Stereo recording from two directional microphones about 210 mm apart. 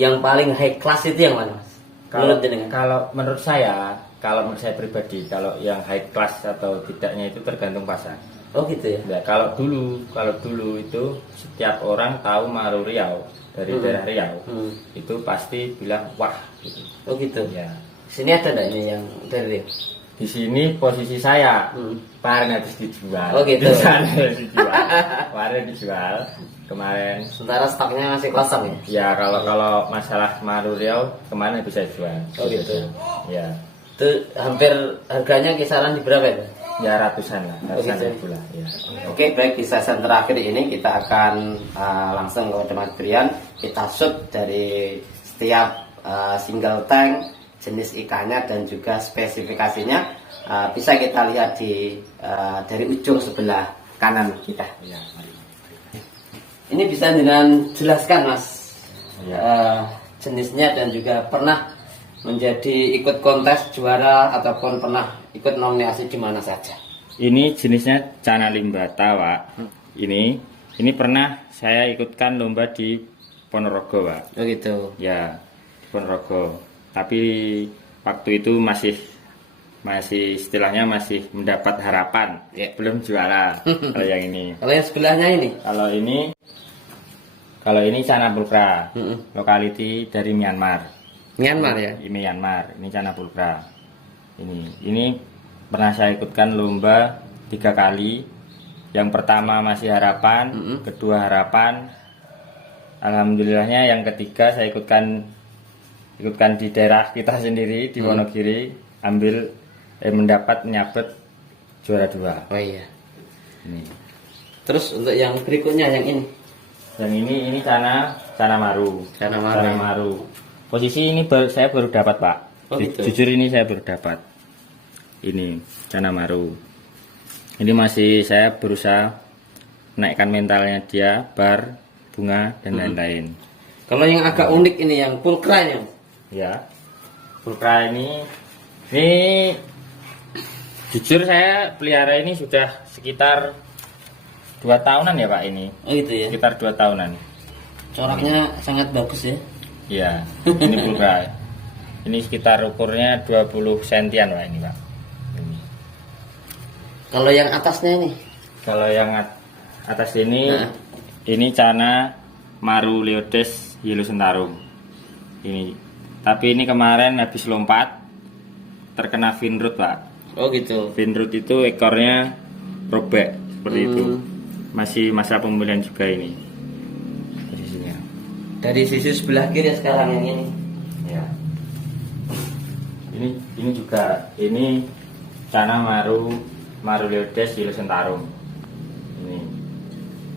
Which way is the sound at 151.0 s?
35° left (ahead or behind).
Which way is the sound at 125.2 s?
55° left (ahead or behind).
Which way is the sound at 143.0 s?
35° left (ahead or behind).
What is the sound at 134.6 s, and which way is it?
Speech, 55° right (ahead or behind).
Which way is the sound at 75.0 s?
55° left (ahead or behind).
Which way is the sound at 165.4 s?
40° left (ahead or behind).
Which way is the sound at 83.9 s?
45° left (ahead or behind).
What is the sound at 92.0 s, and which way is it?
A man's voice, 50° left (ahead or behind).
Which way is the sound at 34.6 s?
10° right (ahead or behind).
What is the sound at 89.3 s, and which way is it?
A man's voice, 50° left (ahead or behind).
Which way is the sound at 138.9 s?
50° left (ahead or behind).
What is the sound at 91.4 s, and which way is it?
Speech, 45° right (ahead or behind).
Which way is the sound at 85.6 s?
30° left (ahead or behind).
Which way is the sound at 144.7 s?
35° left (ahead or behind).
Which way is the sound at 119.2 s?
55° right (ahead or behind).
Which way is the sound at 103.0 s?
50° left (ahead or behind).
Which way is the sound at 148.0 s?
35° right (ahead or behind).